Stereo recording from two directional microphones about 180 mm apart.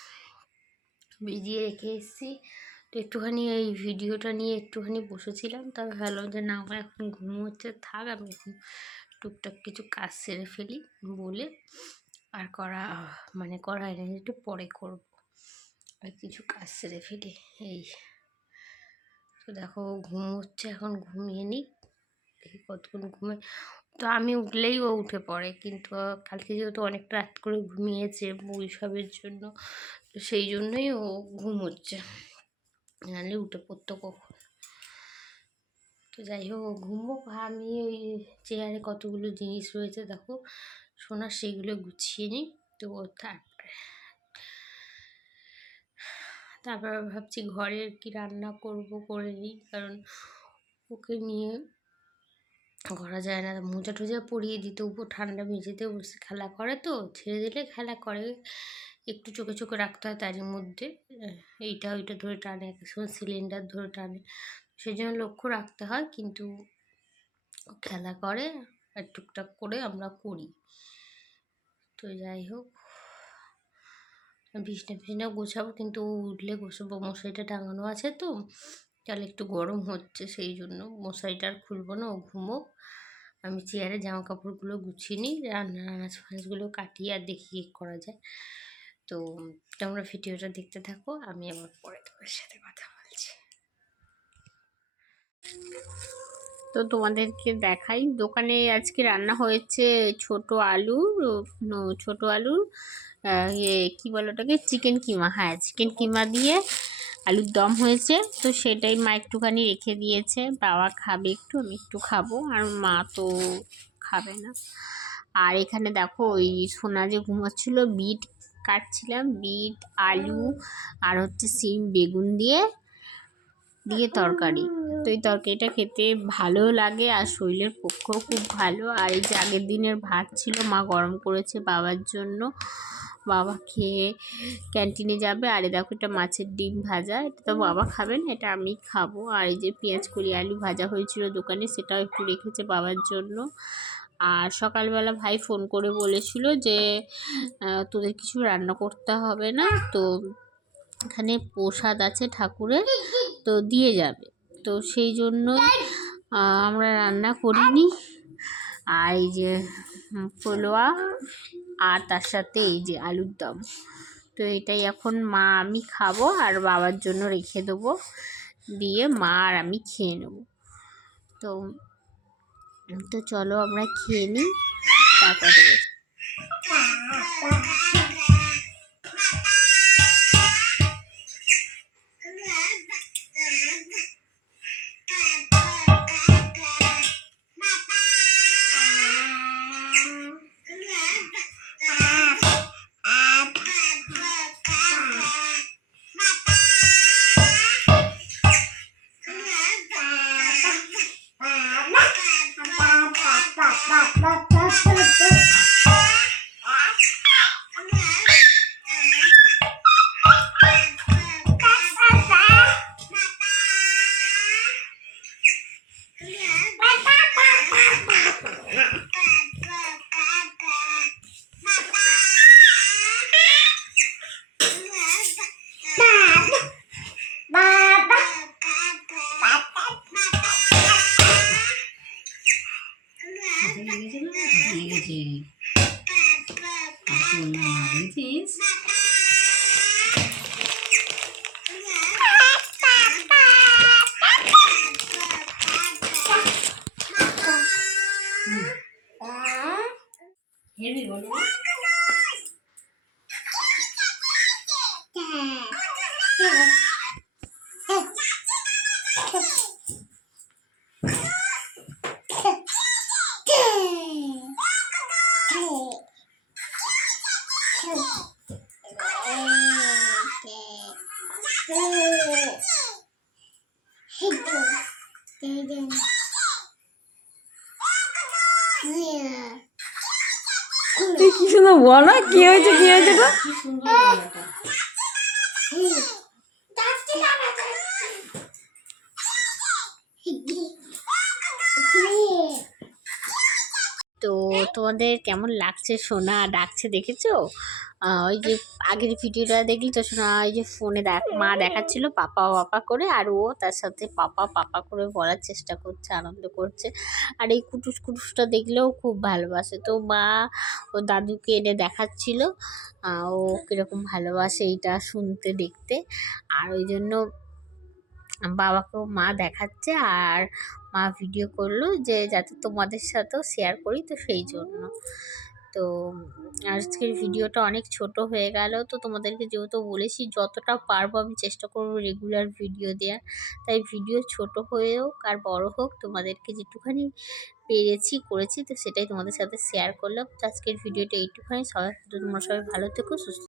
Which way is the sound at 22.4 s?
20° left (ahead or behind).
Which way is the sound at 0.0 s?
Centre (ahead or behind).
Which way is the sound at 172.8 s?
20° right (ahead or behind).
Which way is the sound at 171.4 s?
20° right (ahead or behind).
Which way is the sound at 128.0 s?
40° right (ahead or behind).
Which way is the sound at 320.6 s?
15° right (ahead or behind).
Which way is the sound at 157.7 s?
30° right (ahead or behind).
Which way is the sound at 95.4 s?
65° right (ahead or behind).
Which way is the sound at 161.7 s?
15° right (ahead or behind).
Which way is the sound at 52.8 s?
Centre (ahead or behind).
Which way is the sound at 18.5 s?
Centre (ahead or behind).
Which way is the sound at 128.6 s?
10° right (ahead or behind).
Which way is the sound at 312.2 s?
40° right (ahead or behind).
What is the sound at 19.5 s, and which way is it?
Speech, 5° right (ahead or behind).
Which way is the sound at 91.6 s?
Centre (ahead or behind).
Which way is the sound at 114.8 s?
20° right (ahead or behind).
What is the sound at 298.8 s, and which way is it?
A woman's voice, 25° right (ahead or behind).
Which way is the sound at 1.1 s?
5° left (ahead or behind).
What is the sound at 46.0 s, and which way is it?
Speech, 5° left (ahead or behind).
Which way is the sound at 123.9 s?
15° right (ahead or behind).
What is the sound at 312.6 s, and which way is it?
A woman's voice, 20° right (ahead or behind).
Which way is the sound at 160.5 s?
15° right (ahead or behind).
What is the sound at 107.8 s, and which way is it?
Speech, 30° right (ahead or behind).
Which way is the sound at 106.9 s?
30° right (ahead or behind).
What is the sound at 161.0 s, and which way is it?
Speech, 25° right (ahead or behind).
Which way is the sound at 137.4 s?
20° right (ahead or behind).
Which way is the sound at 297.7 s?
25° right (ahead or behind).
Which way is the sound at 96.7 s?
20° right (ahead or behind).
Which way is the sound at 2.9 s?
5° left (ahead or behind).